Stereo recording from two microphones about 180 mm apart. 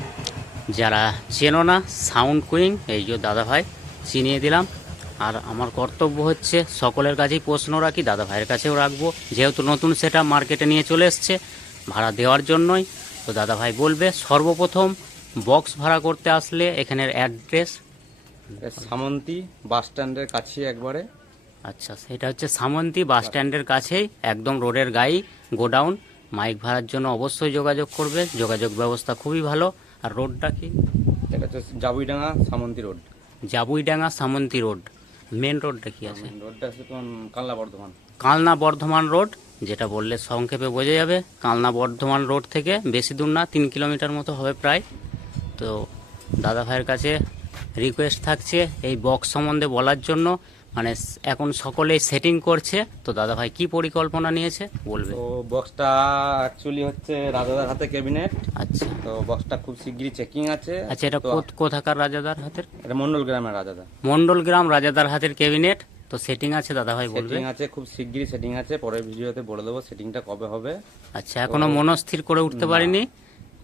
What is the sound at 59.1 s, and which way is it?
Speech, centre (ahead or behind).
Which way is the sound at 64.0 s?
10° left (ahead or behind).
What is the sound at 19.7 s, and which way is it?
Speech, 10° right (ahead or behind).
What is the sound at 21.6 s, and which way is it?
Speech, 10° left (ahead or behind).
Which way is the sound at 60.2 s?
30° right (ahead or behind).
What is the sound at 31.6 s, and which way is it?
Speech, 5° right (ahead or behind).